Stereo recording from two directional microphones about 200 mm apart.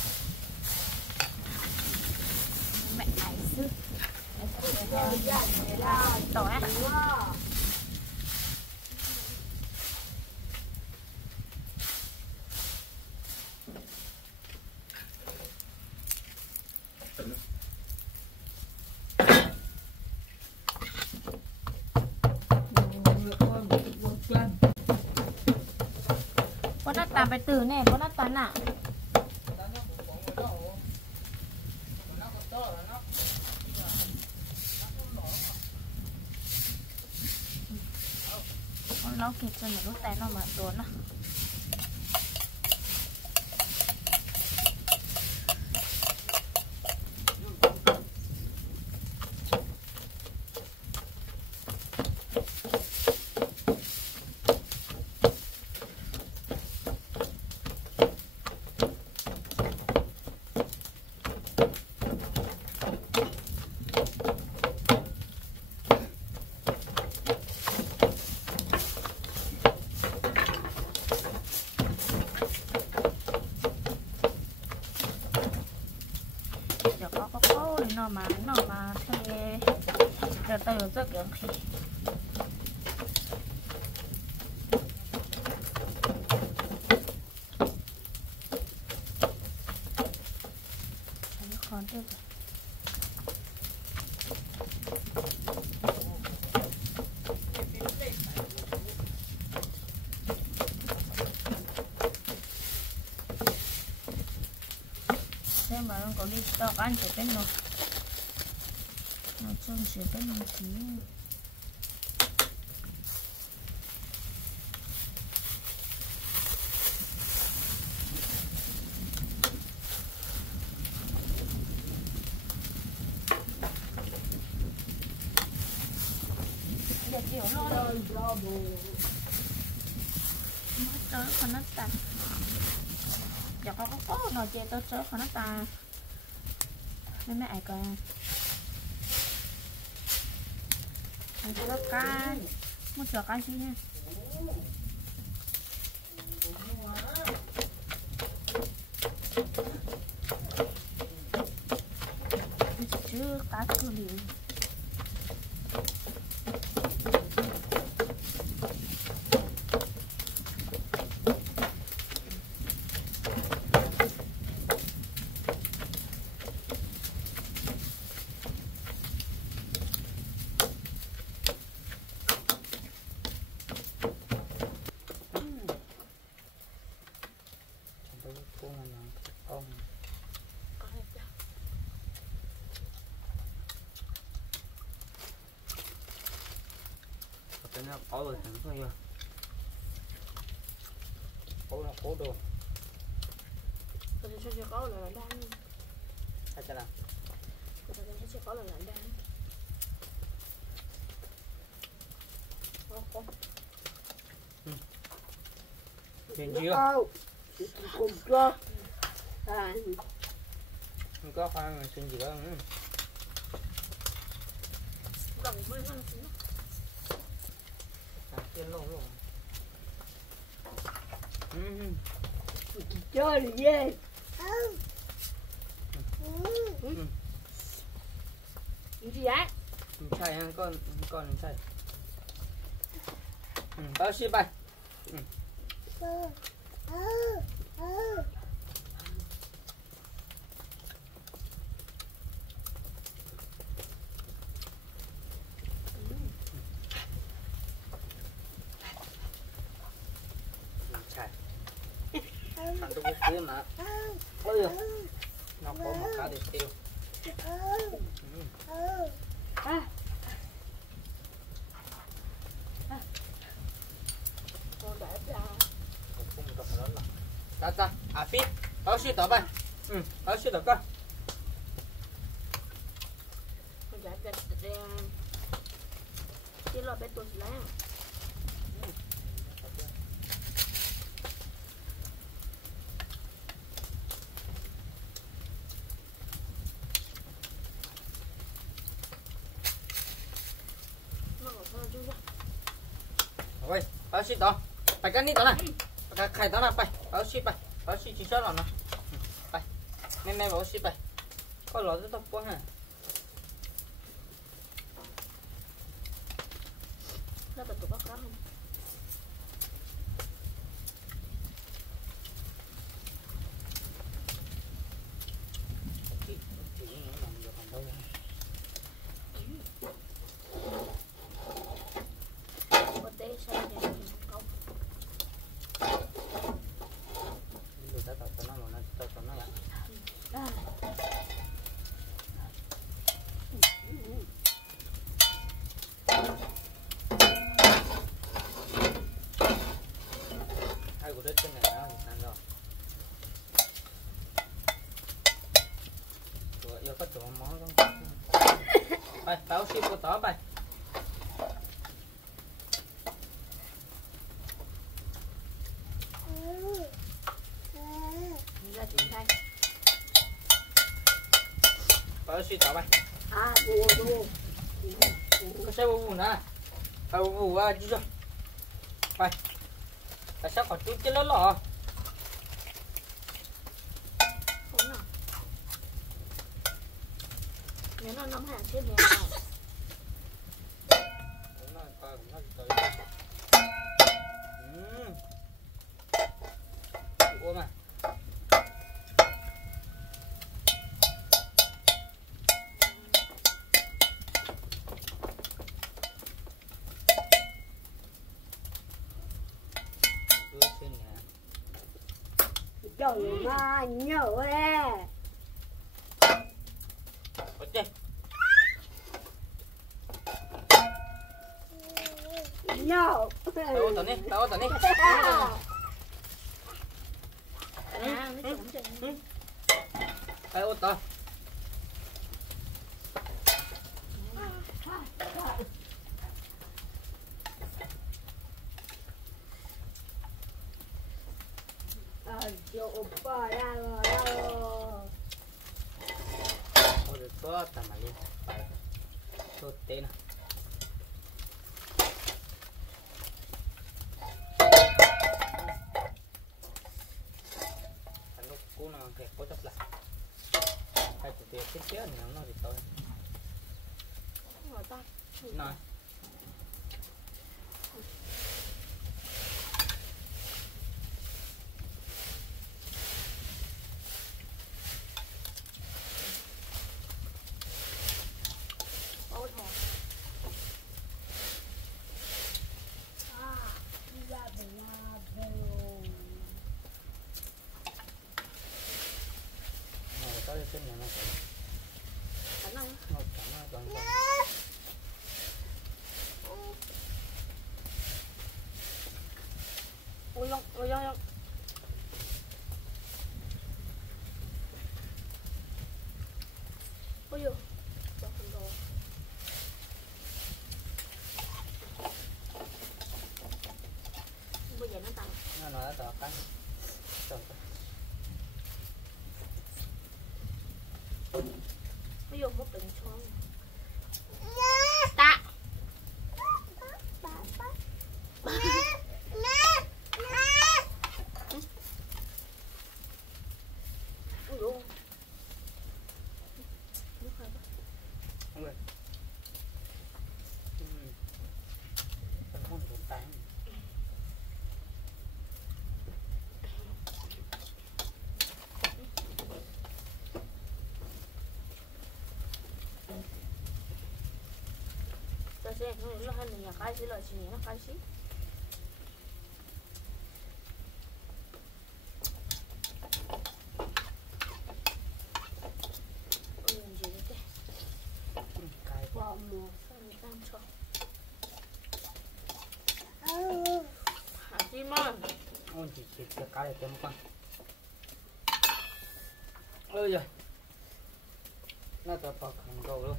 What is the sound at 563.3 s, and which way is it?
Stir, 5° right (ahead or behind).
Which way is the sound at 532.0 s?
25° left (ahead or behind).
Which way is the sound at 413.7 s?
10° right (ahead or behind).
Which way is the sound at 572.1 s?
10° right (ahead or behind).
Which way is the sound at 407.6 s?
10° right (ahead or behind).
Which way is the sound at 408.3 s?
Centre (ahead or behind).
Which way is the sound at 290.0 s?
50° right (ahead or behind).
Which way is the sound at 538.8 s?
Centre (ahead or behind).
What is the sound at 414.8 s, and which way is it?
Speech, 5° left (ahead or behind).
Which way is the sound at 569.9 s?
15° right (ahead or behind).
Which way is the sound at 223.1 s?
10° left (ahead or behind).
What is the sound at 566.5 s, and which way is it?
Speech, 10° right (ahead or behind).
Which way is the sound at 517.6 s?
Centre (ahead or behind).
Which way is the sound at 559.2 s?
15° right (ahead or behind).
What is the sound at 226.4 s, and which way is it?
Mechanisms, 15° right (ahead or behind).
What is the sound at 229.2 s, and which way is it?
Speech, 10° right (ahead or behind).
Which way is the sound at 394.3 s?
5° right (ahead or behind).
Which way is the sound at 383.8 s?
Centre (ahead or behind).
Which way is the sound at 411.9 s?
5° right (ahead or behind).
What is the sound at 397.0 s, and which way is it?
Cowbell, centre (ahead or behind).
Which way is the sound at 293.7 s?
15° right (ahead or behind).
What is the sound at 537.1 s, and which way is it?
Tick-tock, 5° right (ahead or behind).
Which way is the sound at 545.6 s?
Centre (ahead or behind).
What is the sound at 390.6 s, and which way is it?
Cowbell, 5° left (ahead or behind).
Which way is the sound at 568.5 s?
5° right (ahead or behind).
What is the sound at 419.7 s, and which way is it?
Stir, 35° right (ahead or behind).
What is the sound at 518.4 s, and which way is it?
Babbling, centre (ahead or behind).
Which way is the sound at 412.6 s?
5° left (ahead or behind).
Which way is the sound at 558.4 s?
5° right (ahead or behind).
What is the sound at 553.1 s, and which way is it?
Stir, 5° right (ahead or behind).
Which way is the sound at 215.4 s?
Centre (ahead or behind).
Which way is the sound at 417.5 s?
Centre (ahead or behind).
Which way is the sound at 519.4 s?
Centre (ahead or behind).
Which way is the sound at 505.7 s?
10° right (ahead or behind).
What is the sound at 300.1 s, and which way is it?
Speech, 15° right (ahead or behind).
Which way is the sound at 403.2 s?
Centre (ahead or behind).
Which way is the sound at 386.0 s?
Centre (ahead or behind).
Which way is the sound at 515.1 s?
5° left (ahead or behind).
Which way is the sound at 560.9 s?
5° right (ahead or behind).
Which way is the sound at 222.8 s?
Centre (ahead or behind).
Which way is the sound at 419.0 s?
20° right (ahead or behind).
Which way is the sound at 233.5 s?
5° right (ahead or behind).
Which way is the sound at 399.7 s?
10° left (ahead or behind).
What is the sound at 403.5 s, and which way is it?
Speech, 15° left (ahead or behind).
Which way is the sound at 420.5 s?
15° right (ahead or behind).